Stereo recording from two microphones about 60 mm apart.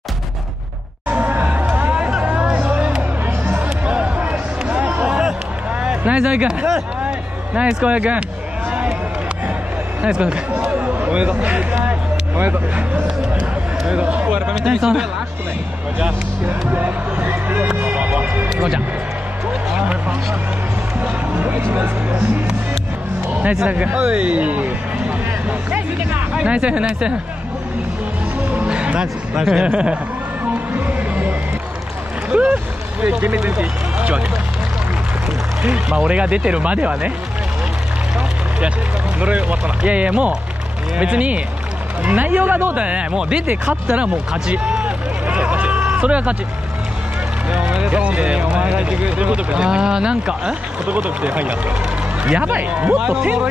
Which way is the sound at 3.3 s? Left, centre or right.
Right.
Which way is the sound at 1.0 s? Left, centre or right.
Right.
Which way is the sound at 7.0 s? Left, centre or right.
Centre.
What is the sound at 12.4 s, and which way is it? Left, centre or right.
Speech, right.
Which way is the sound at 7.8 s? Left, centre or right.
Right.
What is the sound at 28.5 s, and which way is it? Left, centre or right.
Music, centre.